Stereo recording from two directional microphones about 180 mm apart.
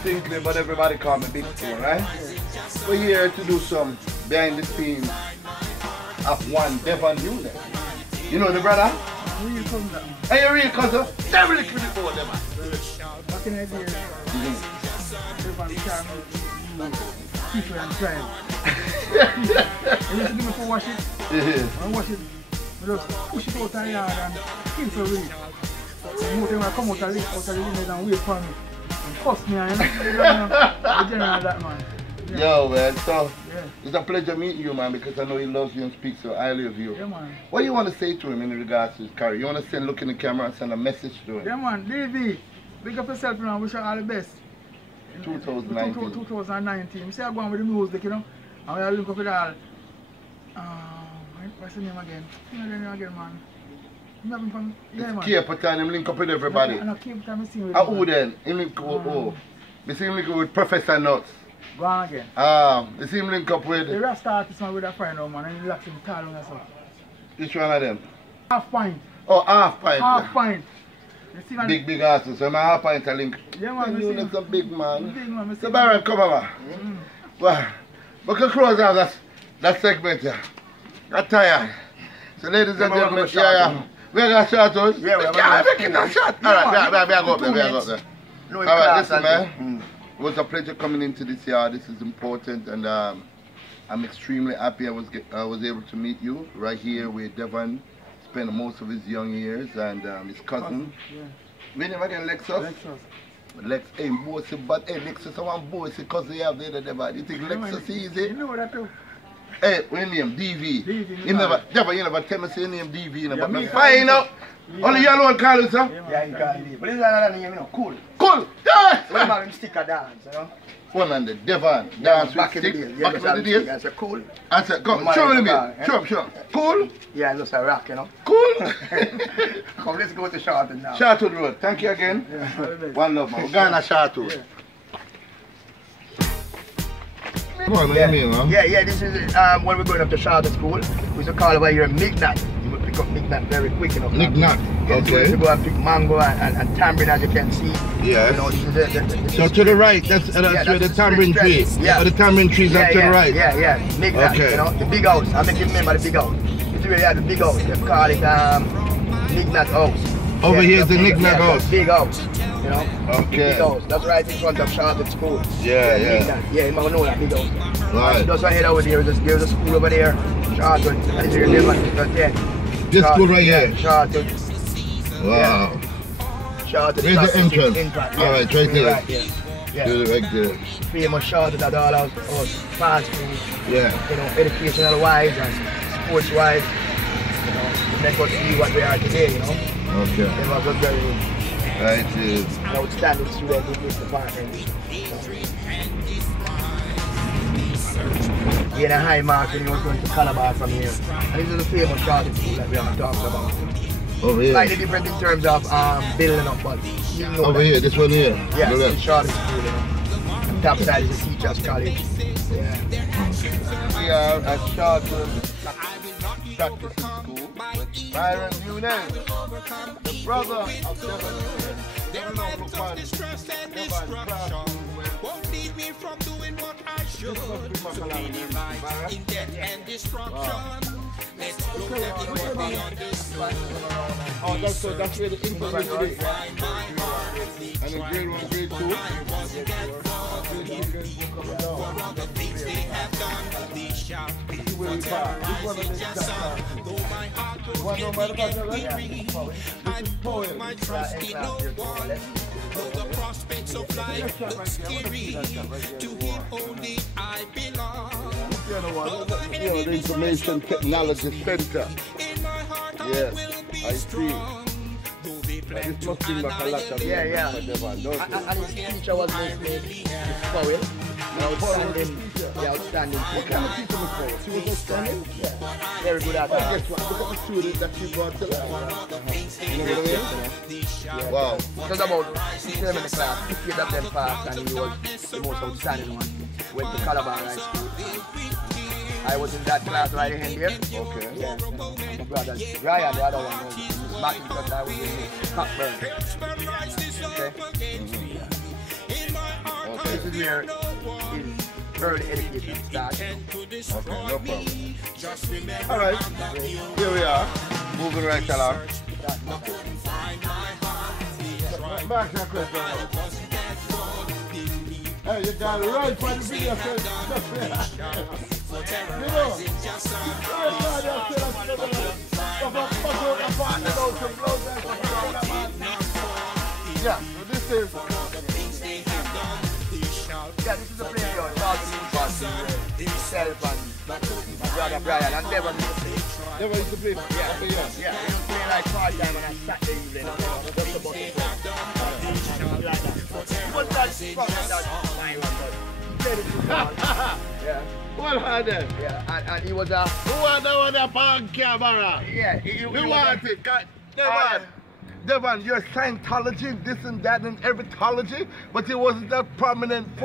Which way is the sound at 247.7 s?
Centre (ahead or behind).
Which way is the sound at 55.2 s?
10° right (ahead or behind).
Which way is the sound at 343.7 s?
25° left (ahead or behind).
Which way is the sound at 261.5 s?
Centre (ahead or behind).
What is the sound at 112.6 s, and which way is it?
Speech, centre (ahead or behind).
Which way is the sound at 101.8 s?
Centre (ahead or behind).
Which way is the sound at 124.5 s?
Centre (ahead or behind).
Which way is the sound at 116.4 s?
10° right (ahead or behind).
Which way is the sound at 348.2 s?
5° right (ahead or behind).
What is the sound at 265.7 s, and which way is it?
Music, centre (ahead or behind).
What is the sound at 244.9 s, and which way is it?
Music, centre (ahead or behind).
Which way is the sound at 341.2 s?
Centre (ahead or behind).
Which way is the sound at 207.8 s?
35° left (ahead or behind).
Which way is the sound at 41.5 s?
10° left (ahead or behind).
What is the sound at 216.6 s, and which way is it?
Speech, centre (ahead or behind).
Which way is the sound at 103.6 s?
Centre (ahead or behind).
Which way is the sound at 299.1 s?
Centre (ahead or behind).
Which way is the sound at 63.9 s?
15° left (ahead or behind).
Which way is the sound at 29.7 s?
Centre (ahead or behind).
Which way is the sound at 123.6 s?
15° right (ahead or behind).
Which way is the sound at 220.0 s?
Centre (ahead or behind).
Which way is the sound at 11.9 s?
Centre (ahead or behind).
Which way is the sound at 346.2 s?
Centre (ahead or behind).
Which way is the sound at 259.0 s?
Centre (ahead or behind).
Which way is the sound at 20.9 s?
Centre (ahead or behind).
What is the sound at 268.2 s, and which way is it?
Speech, 20° right (ahead or behind).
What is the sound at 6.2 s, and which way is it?
Speech, 5° right (ahead or behind).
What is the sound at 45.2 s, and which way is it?
Speech, 10° right (ahead or behind).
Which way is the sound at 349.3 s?
20° left (ahead or behind).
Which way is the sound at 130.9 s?
Centre (ahead or behind).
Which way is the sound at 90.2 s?
Centre (ahead or behind).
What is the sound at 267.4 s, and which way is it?
Music, centre (ahead or behind).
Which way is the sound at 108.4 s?
15° left (ahead or behind).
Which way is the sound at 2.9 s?
10° right (ahead or behind).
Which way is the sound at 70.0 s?
10° left (ahead or behind).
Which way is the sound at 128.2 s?
Centre (ahead or behind).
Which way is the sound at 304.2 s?
Centre (ahead or behind).